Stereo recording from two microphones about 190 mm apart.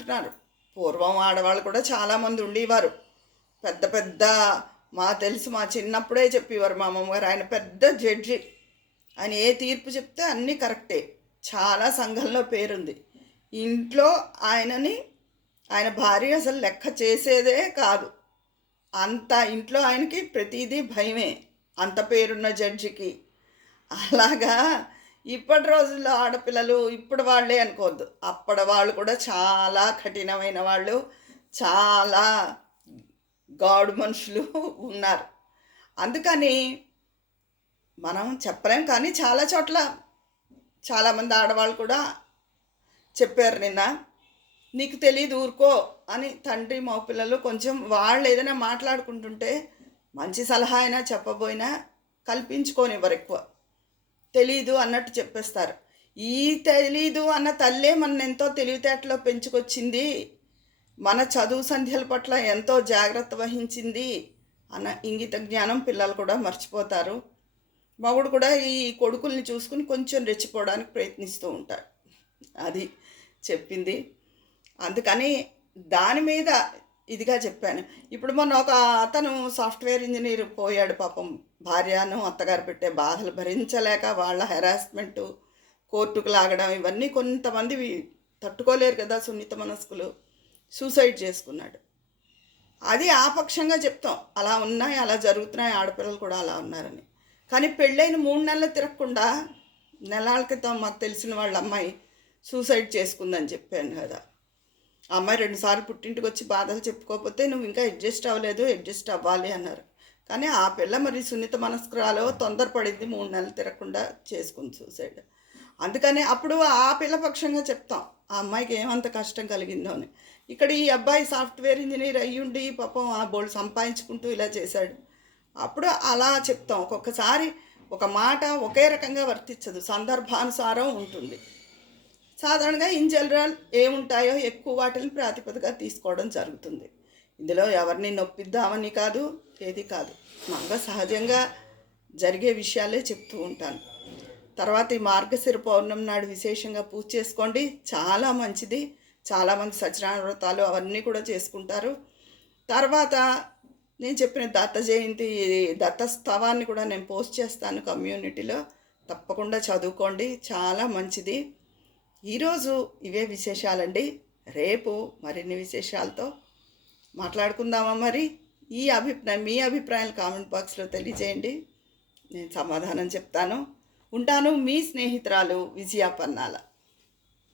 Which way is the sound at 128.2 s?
20° right (ahead or behind).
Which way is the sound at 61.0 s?
15° right (ahead or behind).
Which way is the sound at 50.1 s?
20° right (ahead or behind).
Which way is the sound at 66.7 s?
20° right (ahead or behind).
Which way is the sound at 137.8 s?
20° right (ahead or behind).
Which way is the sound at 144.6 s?
20° right (ahead or behind).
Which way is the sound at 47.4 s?
20° right (ahead or behind).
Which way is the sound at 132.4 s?
20° right (ahead or behind).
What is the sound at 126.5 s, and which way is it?
Speech, 10° right (ahead or behind).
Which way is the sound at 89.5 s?
20° right (ahead or behind).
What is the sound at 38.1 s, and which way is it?
Speech, 15° right (ahead or behind).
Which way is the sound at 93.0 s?
20° right (ahead or behind).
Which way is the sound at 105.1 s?
20° right (ahead or behind).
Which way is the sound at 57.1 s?
20° right (ahead or behind).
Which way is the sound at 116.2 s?
20° right (ahead or behind).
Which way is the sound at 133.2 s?
20° right (ahead or behind).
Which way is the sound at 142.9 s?
Centre (ahead or behind).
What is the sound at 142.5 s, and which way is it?
Speech, 20° right (ahead or behind).